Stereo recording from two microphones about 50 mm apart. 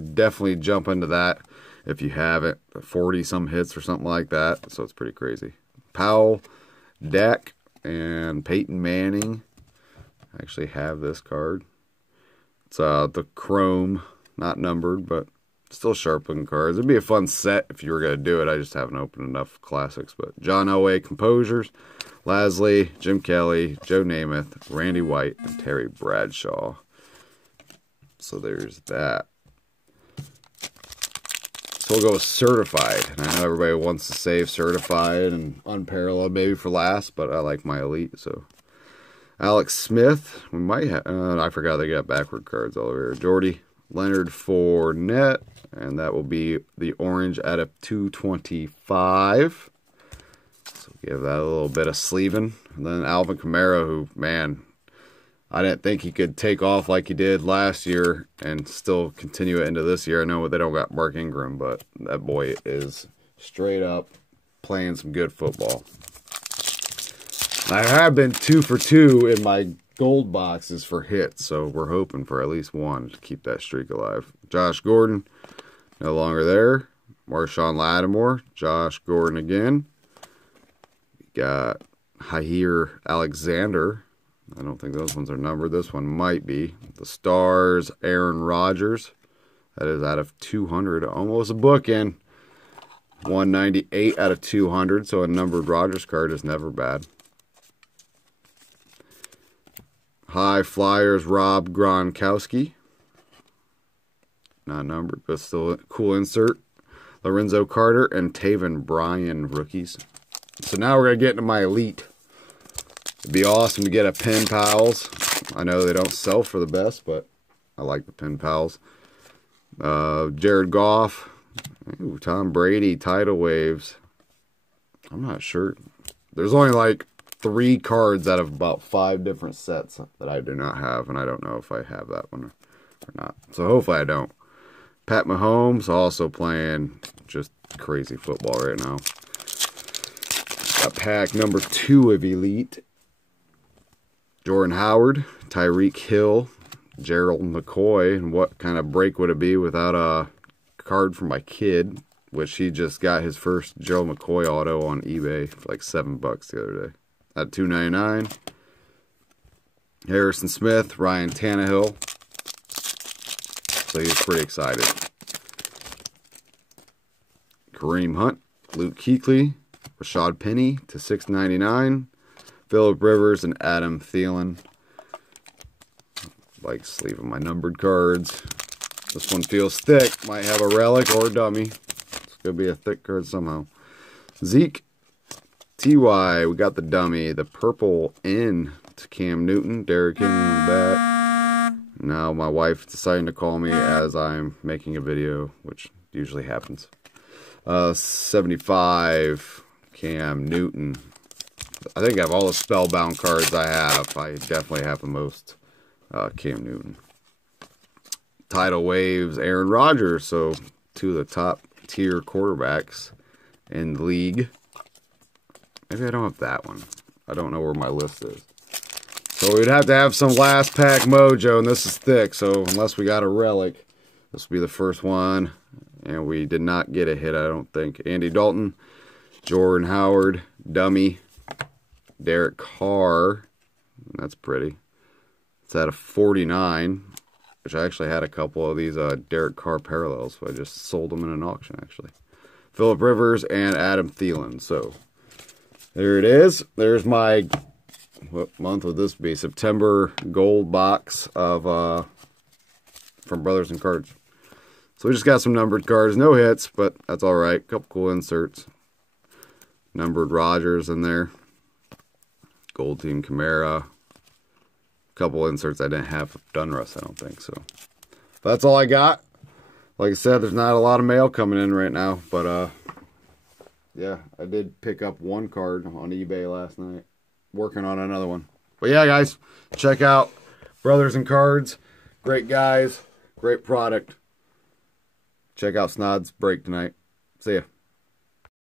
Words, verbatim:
Definitely jump into that if you haven't. forty some hits or something like that. So it's pretty crazy. Powell, Dak, and Peyton Manning. I actually have this card. It's uh, the chrome, not numbered, but still sharp looking cards. It'd be a fun set if you were going to do it. I just haven't opened enough classics. But John Elway composures, Lasley, Jim Kelly, Joe Namath, Randy White, and Terry Bradshaw. So there's that. So we'll go with certified. And I know everybody wants to save certified and unparalleled maybe for last, but I like my elite. So Alex Smith, we might have. Uh, I forgot they got backward cards all over here. Jordy, Leonard Fournette, and that will be the orange out of two twenty-five. So give that a little bit of sleeving. And then Alvin Kamara, who, man, I didn't think he could take off like he did last year and still continue it into this year. I know they don't got Mark Ingram, but that boy is straight up playing some good football. I have been two for two in my gold boxes for hits, so we're hoping for at least one to keep that streak alive. Josh Gordon, no longer there. Marshawn Lattimore, Josh Gordon again. We got Jair Alexander. I don't think those ones are numbered. This one might be. The Stars, Aaron Rodgers. That is out of two hundred. Almost a bookend. one ninety-eight out of two hundred, so a numbered Rodgers card is never bad. High Flyers, Rob Gronkowski. Not numbered, but still a cool insert. Lorenzo Carter and Taven Bryan rookies. So now we're going to get into my elite. It'd be awesome to get a Pen Pals. I know they don't sell for the best, but I like the Pen Pals. Uh, Jared Goff. Ooh, Tom Brady, Tidal Waves. I'm not sure. There's only like three cards out of about five different sets that I do not have, and I don't know if I have that one or not. So hopefully I don't. Pat Mahomes also playing just crazy football right now. Got pack number two of Elite. Jordan Howard, Tyreek Hill, Gerald McCoy, and what kind of break would it be without a card for my kid, which he just got his first Gerald McCoy auto on eBay for like seven bucks the other day. At two ninety-nine. Harrison Smith, Ryan Tannehill. So he's pretty excited. Kareem Hunt, Luke Kuechly, Rashad Penny to six ninety-nine. Phillip Rivers and Adam Thielen. Like sleeving my numbered cards. This one feels thick. Might have a relic or a dummy. It's going to be a thick card somehow. Zeke. T Y. We got the dummy. The purple N to Cam Newton. Derrick Henry on that. Now my wife deciding to call me as I'm making a video, which usually happens. Uh, seventy-five. Cam Newton. I think I have all the Spellbound cards I have. I definitely have the most uh, Cam Newton. Tidal Waves, Aaron Rodgers. So two of the top tier quarterbacks in the league. Maybe I don't have that one. I don't know where my list is. So we'd have to have some last pack mojo, and this is thick. So unless we got a relic, this will be the first one. And we did not get a hit, I don't think. Andy Dalton, Jordan Howard, dummy. Derek Carr, that's pretty. It's at a forty-nine, which I actually had a couple of these uh, Derek Carr parallels, so I just sold them in an auction, actually. Phillip Rivers and Adam Thielen. So there it is. There's my, what month would this be? September gold box of uh, from Brothers and Cards. So we just got some numbered cards, no hits, but that's all right. Couple cool inserts. Numbered Rodgers in there. Gold Team Kamara. A couple inserts I didn't have Dunruss, I don't think so. But that's all I got. Like I said, there's not a lot of mail coming in right now, but uh, yeah, I did pick up one card on eBay last night. Working on another one. But yeah, guys, check out Brothers and Cards. Great guys, great product. Check out Snod's break tonight. See ya.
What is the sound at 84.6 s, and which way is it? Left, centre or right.
Speech, centre.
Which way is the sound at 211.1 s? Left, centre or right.
Centre.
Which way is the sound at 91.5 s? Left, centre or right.
Centre.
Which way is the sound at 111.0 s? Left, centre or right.
Right.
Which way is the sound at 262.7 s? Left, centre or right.
Centre.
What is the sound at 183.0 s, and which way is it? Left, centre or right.
Speech, centre.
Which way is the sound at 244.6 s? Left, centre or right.
Left.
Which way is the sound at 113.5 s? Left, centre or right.
Centre.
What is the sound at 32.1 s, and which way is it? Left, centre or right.
Speech, left.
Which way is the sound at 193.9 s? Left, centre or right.
Left.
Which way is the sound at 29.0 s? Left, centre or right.
Centre.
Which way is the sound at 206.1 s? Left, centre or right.
Left.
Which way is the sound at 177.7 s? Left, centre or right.
Right.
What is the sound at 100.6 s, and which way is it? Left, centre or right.
Speech, centre.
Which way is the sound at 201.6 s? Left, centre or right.
Centre.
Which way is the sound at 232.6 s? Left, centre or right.
Left.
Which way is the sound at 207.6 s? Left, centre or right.
Centre.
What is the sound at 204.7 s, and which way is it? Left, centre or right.
Speech, centre.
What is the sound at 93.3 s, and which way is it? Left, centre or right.
Speech, right.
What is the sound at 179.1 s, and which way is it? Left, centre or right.
Speech, centre.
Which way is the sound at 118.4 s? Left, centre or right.
Centre.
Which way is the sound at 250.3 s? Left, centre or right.
Right.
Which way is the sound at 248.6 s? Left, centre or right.
Right.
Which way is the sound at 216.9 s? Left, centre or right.
Centre.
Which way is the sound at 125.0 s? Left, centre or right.
Centre.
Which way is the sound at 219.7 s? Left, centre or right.
Centre.